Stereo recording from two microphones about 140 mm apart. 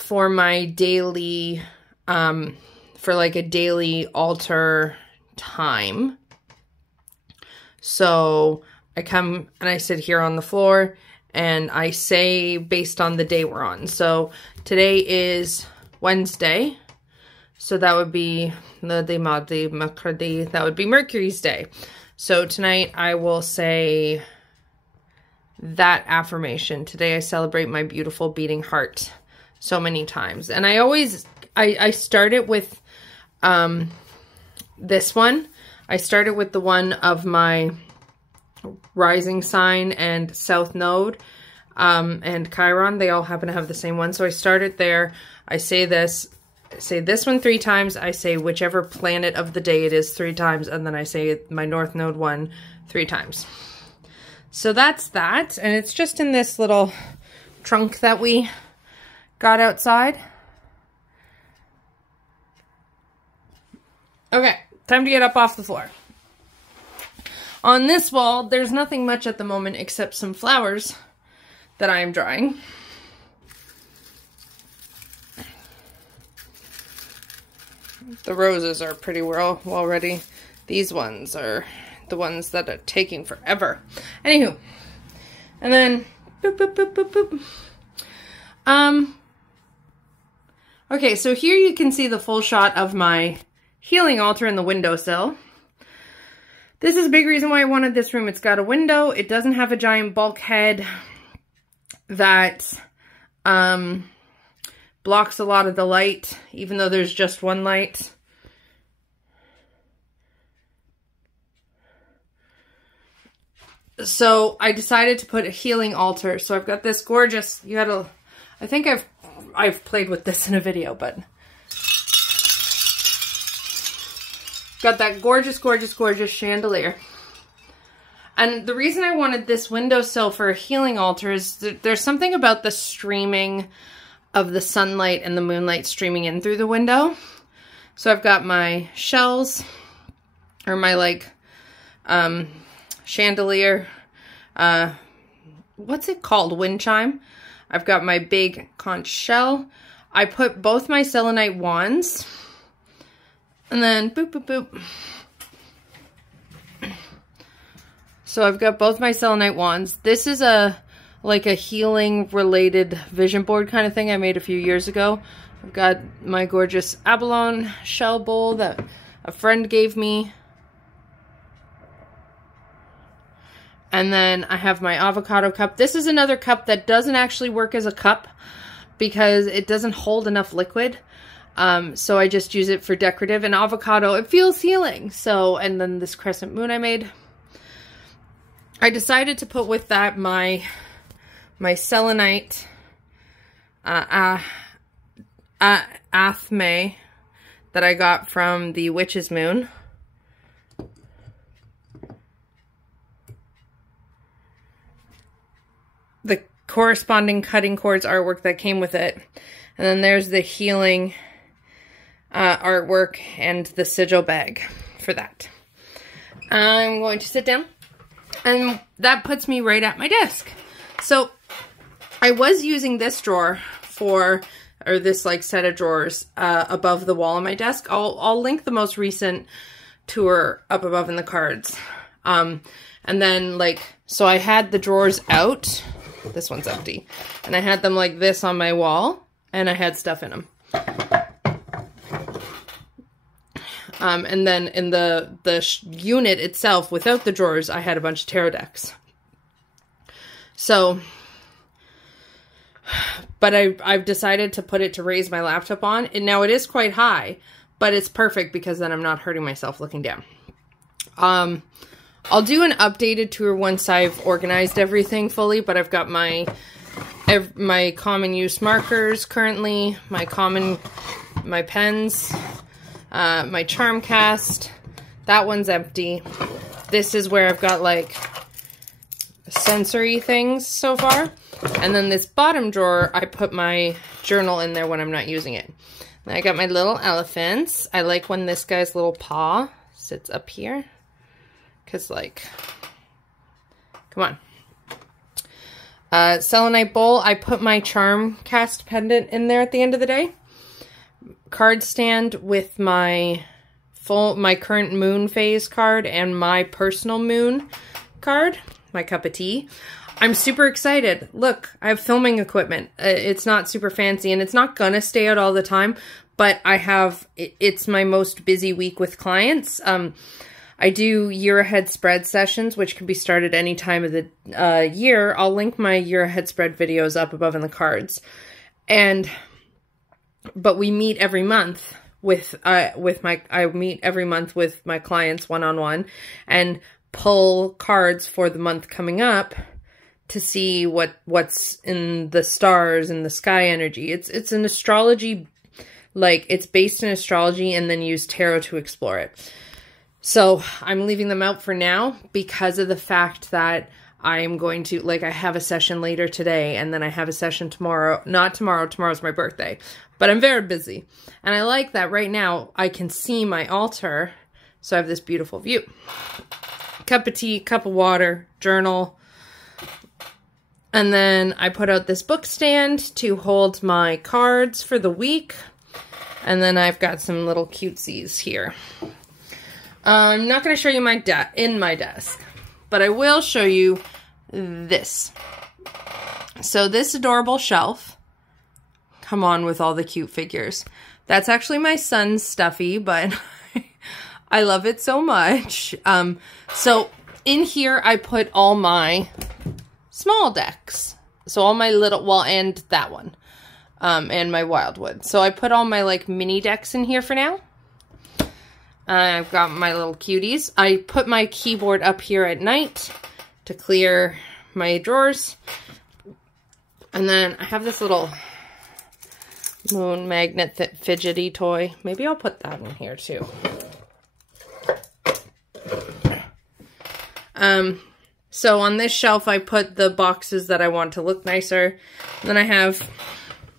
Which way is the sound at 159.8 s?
5° right (ahead or behind).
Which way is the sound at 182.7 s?
Centre (ahead or behind).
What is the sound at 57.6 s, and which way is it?
A woman's voice, 25° right (ahead or behind).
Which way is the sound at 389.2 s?
Centre (ahead or behind).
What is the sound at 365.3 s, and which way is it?
A woman's voice, centre (ahead or behind).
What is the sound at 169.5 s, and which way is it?
Speech, centre (ahead or behind).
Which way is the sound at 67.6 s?
10° right (ahead or behind).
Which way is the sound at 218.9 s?
5° right (ahead or behind).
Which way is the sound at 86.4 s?
5° right (ahead or behind).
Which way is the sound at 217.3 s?
50° right (ahead or behind).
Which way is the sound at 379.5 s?
25° right (ahead or behind).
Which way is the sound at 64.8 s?
15° right (ahead or behind).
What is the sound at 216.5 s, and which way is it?
Speech, 30° right (ahead or behind).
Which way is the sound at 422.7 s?
25° left (ahead or behind).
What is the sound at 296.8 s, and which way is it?
Speech, 5° left (ahead or behind).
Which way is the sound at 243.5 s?
Centre (ahead or behind).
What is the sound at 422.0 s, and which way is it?
Speech, 10° left (ahead or behind).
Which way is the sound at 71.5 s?
10° right (ahead or behind).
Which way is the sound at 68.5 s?
10° left (ahead or behind).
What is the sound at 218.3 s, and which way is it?
Speech, 20° right (ahead or behind).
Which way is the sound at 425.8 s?
30° left (ahead or behind).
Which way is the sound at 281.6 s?
10° right (ahead or behind).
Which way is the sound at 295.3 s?
5° left (ahead or behind).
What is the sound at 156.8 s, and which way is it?
Cough, 5° right (ahead or behind).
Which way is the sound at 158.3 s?
5° right (ahead or behind).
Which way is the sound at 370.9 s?
Centre (ahead or behind).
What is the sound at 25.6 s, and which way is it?
A woman's voice, centre (ahead or behind).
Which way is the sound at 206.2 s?
10° right (ahead or behind).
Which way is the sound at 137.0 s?
Centre (ahead or behind).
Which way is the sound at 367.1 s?
Centre (ahead or behind).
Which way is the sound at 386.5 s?
Centre (ahead or behind).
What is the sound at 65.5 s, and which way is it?
A woman's voice, 25° right (ahead or behind).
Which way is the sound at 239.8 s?
15° right (ahead or behind).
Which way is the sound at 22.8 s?
Centre (ahead or behind).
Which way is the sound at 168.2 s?
20° right (ahead or behind).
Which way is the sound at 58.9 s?
10° left (ahead or behind).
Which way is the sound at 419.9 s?
5° right (ahead or behind).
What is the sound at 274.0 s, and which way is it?
Speech, 5° left (ahead or behind).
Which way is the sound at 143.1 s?
Centre (ahead or behind).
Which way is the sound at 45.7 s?
Centre (ahead or behind).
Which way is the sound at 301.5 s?
10° left (ahead or behind).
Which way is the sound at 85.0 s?
20° right (ahead or behind).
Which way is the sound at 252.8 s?
5° left (ahead or behind).